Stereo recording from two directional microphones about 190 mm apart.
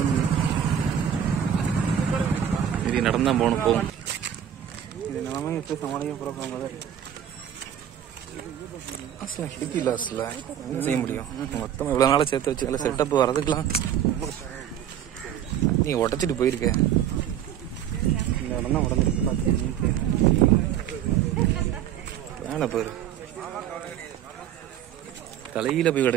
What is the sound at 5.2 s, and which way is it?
Speech, 10° left (ahead or behind).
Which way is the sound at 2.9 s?
5° right (ahead or behind).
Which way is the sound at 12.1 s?
25° left (ahead or behind).